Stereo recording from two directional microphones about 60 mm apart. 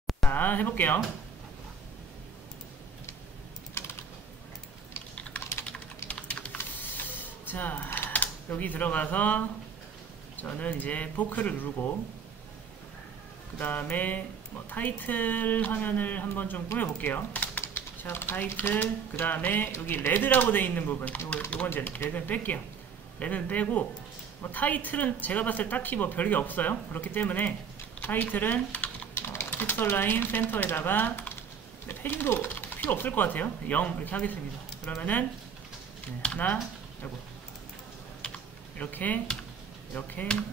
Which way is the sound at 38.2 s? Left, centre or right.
Centre.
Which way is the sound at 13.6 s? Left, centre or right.
Left.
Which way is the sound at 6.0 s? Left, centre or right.
Left.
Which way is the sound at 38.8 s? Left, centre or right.
Left.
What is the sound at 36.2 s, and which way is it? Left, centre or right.
Speech, centre.